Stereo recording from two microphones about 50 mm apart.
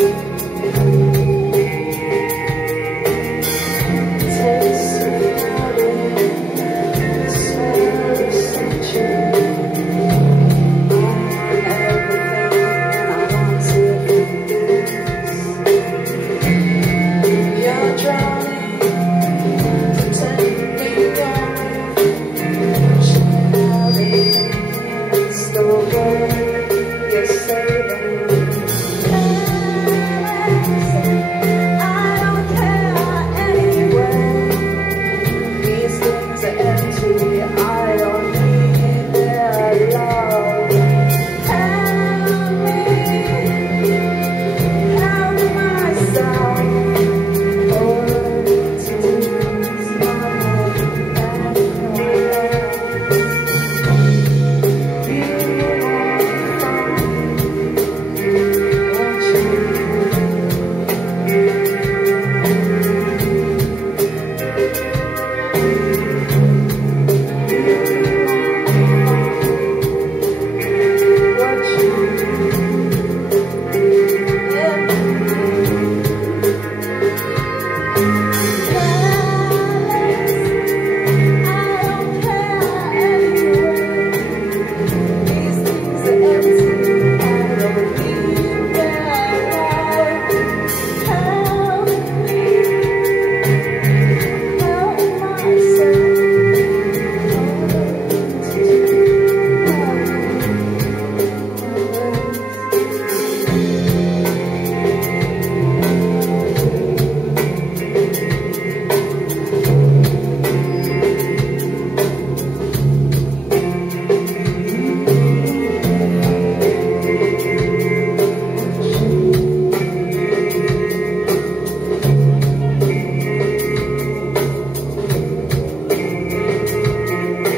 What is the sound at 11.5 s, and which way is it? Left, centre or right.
Music, left.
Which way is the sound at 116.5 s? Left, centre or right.
Left.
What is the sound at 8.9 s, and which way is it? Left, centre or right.
Music, left.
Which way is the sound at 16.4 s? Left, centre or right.
Left.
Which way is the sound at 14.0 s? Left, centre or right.
Left.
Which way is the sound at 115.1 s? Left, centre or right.
Left.